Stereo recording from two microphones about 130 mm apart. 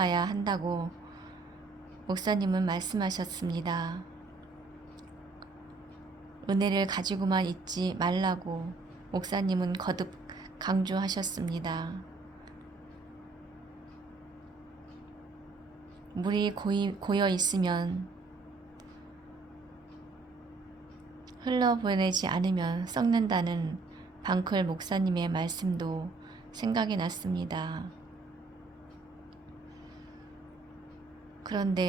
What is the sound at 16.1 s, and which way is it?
A woman's voice, 35° right (ahead or behind).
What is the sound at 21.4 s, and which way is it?
A woman's voice, 30° right (ahead or behind).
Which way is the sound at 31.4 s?
30° right (ahead or behind).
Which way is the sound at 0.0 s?
30° right (ahead or behind).